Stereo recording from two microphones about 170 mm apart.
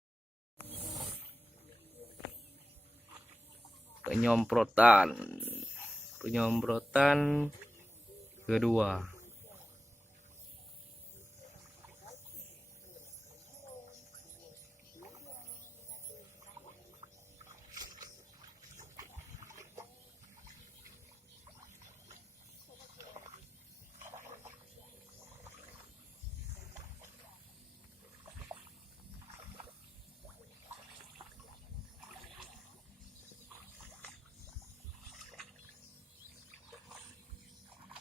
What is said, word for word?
Penyemprotan. Penyemprotan kedua.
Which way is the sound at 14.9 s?
20° right (ahead or behind).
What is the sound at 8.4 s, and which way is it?
Speech, centre (ahead or behind).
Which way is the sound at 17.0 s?
30° right (ahead or behind).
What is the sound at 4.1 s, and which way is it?
Speech, 5° right (ahead or behind).